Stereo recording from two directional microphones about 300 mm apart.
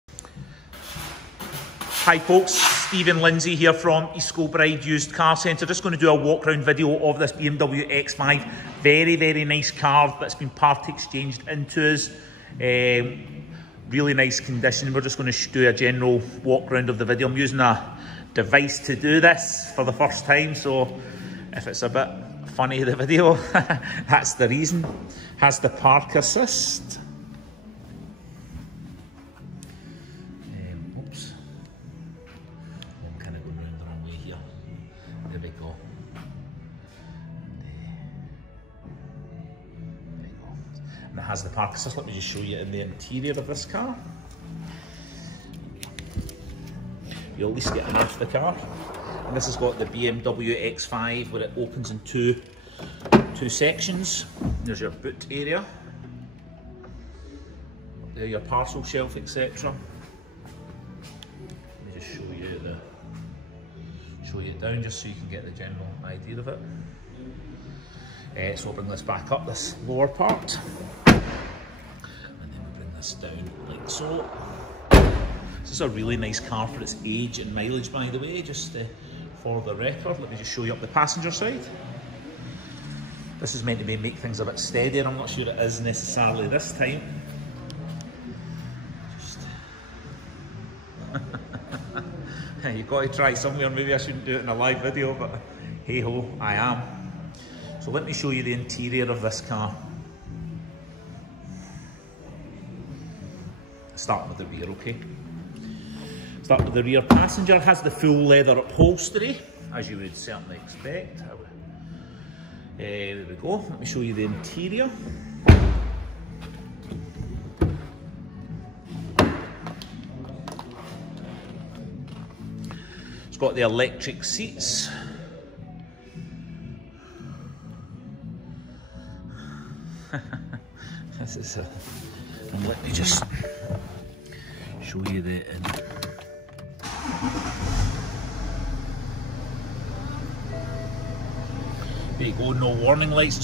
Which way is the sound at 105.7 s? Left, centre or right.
Right.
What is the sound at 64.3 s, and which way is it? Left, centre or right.
Speech, centre.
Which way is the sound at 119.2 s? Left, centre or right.
Centre.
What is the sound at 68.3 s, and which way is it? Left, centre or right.
Speech, centre.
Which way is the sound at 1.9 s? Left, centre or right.
Centre.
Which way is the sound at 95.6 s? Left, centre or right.
Centre.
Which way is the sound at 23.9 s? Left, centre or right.
Centre.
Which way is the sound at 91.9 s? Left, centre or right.
Centre.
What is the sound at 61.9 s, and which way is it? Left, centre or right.
Music, right.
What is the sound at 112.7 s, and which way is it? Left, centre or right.
A man's voice, centre.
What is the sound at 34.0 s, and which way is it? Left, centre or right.
Music, centre.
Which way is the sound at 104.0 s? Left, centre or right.
Centre.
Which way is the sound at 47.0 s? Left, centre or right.
Right.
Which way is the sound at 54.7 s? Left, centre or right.
Centre.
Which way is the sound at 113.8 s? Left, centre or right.
Right.